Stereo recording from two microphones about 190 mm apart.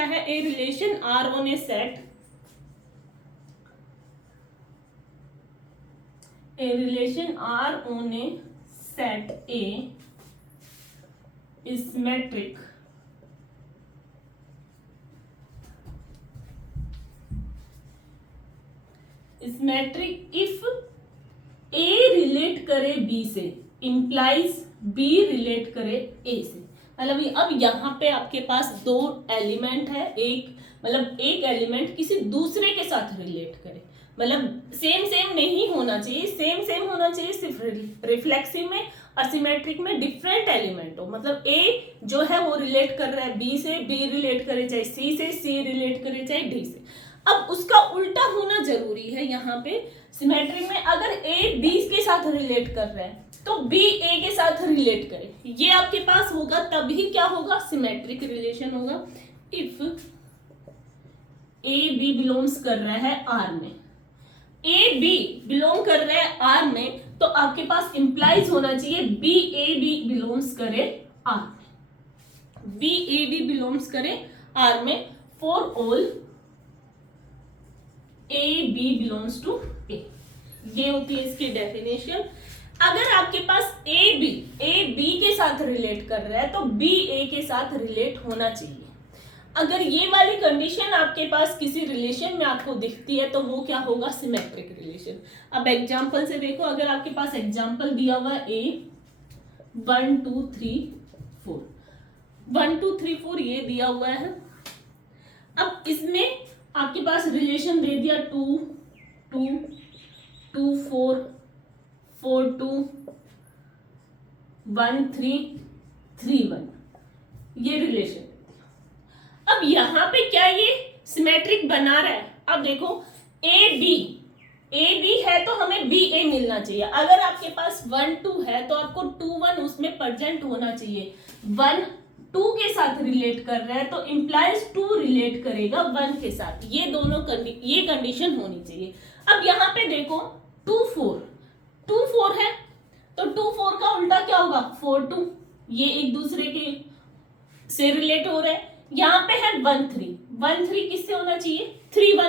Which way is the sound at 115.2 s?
15° right (ahead or behind).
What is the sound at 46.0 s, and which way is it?
A woman's voice, 30° right (ahead or behind).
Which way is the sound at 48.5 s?
45° right (ahead or behind).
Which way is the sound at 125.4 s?
15° right (ahead or behind).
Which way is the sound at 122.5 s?
30° right (ahead or behind).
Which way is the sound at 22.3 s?
10° right (ahead or behind).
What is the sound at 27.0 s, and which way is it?
A woman's voice, 25° right (ahead or behind).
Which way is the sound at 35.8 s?
20° right (ahead or behind).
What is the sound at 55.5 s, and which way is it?
A woman's voice, 35° right (ahead or behind).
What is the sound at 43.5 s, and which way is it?
A woman's voice, 20° right (ahead or behind).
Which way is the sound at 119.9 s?
40° right (ahead or behind).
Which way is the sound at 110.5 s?
20° right (ahead or behind).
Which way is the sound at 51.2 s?
15° right (ahead or behind).